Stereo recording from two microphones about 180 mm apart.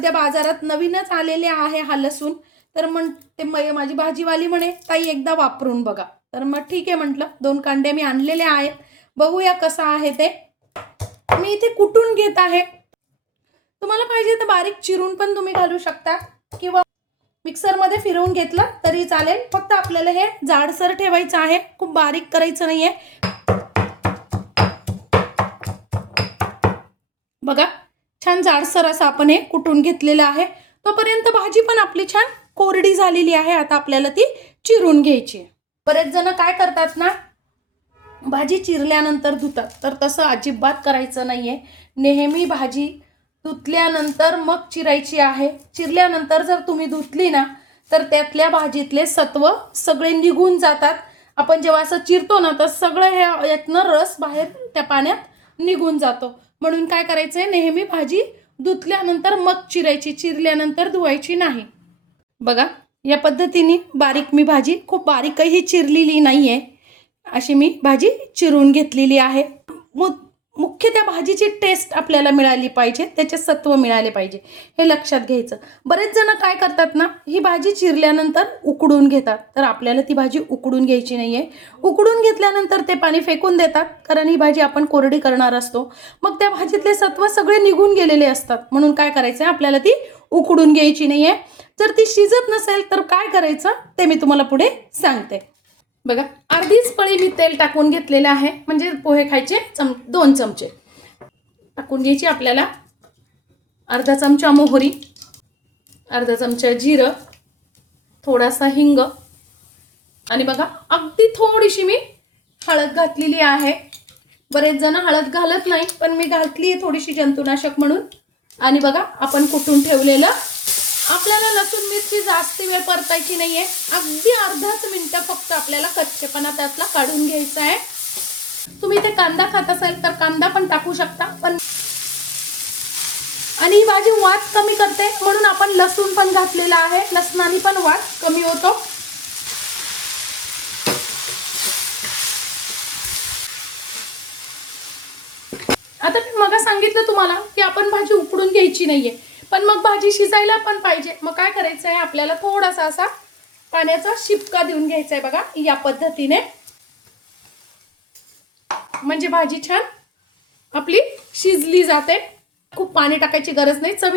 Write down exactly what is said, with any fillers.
त्या बाजारात नवीनच आलेले आहे हा लसूण, तर मग ते माझी भाजीवाली म्हणे ताई एकदा वापरून बघा, तर मग ठीक आहे म्हटलं. दोन कांडे मी आणलेले आहेत, बघूया कसं आहे ते. मी इथे कुटून घेत आहे, तुम्हाला पाहिजे तर बारीक चिरून पण तुम्ही घालू शकता किंवा मिक्सरमध्ये फिरवून घेतलं तरी चालेल. फक्त आपल्याला हे जाडसर ठेवायचं आहे, खूप बारीक करायचं नाहीये. बघा छान जाडसर असं आपण हे कुटून घेतलेलं आहे. तोपर्यंत भाजी पण आपली छान कोरडी झालेली आहे. आता आपल्याला ती चिरून घ्यायची. बरेच जण काय करतात ना, भाजी चिरल्यानंतर धुतात, तर तसं अजिबात करायचं नाहीये. नेहमी भाजी धुतल्यानंतर मग चिरायची आहे. चिरल्यानंतर जर तुम्ही धुतली ना तर त्यातल्या भाजीतले सत्व सगळे निघून जातात. आपण जेव्हा असं चिरतो ना तर सगळं हे यातनं रस बाहेर त्या पाण्यात निघून जातो. म्हणून काय करायचंय, नेहमी भाजी धुतल्यानंतर मग चिरायची, चिरल्यानंतर धुवायची नाही. बघा या पद्धतीने बारीक मी भाजी, खूप बारीकही चिरलेली नाहीये, अशी मी भाजी चिरून घेतलेली आहे. मुख्य त्या भाजीची टेस्ट आपल्याला मिळाली पाहिजे, त्याचे सत्व मिळाले पाहिजे, हे लक्षात घ्यायचं. बरेच जण काय करतात ना, ही भाजी चिरल्यानंतर उकडून घेतात, तर आपल्याला ती भाजी उकडून घ्यायची नाहीये. उकडून घेतल्यानंतर ते पाणी फेकून देतात, कारण ही भाजी आपण कोरडी करणार असतो. मग त्या भाजीतले सत्व सगळे निघून गेलेले असतात. म्हणून काय करायचं, आपल्याला ती उकडून घ्यायची नाहीये. जर ती शिजत नसेल तर काय करायचं ते मी तुम्हाला पुढे सांगते. बघा अर्धीच पळी मी तेल टाकून घेतलेलं आहे, म्हणजे पोहे खायचे चम दोन चमचे टाकून घ्यायची. आपल्याला अर्धा चमचा मोहरी, अर्धा चमचा जिरं, थोडासा हिंग आणि बघा अगदी थोडीशी मी हळद घातलेली आहे. बरेच जण हळद घालत नाही, पण मी घातली थोडीशी जंतुनाशक म्हणून. आणि बघा आपण कुटून ठेवलेलं, आपल्याला लसूण मिरची जास्त वेळ परतायची नाहीये, अगदी अर्धाच मिनिटं फक्त आपल्याला कच्चेपणा त्यातला काढून घ्यायचा आहे. तुम्ही ते कांदा खात असाल तर कांदा पण टाकू शकता, पण आणि ही भाजी वास कमी करते म्हणून आपण लसूण पण घातलेला आहे. लसणाने पण वास कमी होतो. आता मी मग सांगितलं तुम्हाला की आपण भाजी उकडून घ्यायची नाहीये, पण मग भाजी शिजायला पण पाहिजे. मग काय करायचं आहे, आपल्याला थोडासा असा पाण्याचा शिपका देऊन घ्यायचा आहे. बघा या पद्धतीने, म्हणजे भाजी छान आपली शिजली जाते. खूप पाणी टाकायची गरज नाही. चवी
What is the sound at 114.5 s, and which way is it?
A woman's voice, 30° left (ahead or behind).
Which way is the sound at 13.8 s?
45° right (ahead or behind).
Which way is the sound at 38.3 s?
35° right (ahead or behind).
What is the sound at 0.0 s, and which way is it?
A woman's voice, 50° right (ahead or behind).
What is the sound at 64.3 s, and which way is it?
A woman's voice, 40° right (ahead or behind).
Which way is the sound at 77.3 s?
40° right (ahead or behind).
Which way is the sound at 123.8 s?
30° left (ahead or behind).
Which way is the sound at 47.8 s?
25° right (ahead or behind).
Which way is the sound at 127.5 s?
35° left (ahead or behind).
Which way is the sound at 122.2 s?
25° left (ahead or behind).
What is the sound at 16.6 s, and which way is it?
Speech, 25° right (ahead or behind).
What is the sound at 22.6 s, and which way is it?
A woman's voice, 50° right (ahead or behind).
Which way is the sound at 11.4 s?
40° right (ahead or behind).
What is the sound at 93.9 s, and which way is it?
A woman's voice, 35° right (ahead or behind).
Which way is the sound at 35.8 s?
20° right (ahead or behind).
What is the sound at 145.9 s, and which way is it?
A woman's voice, 15° left (ahead or behind).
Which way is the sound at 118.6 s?
25° left (ahead or behind).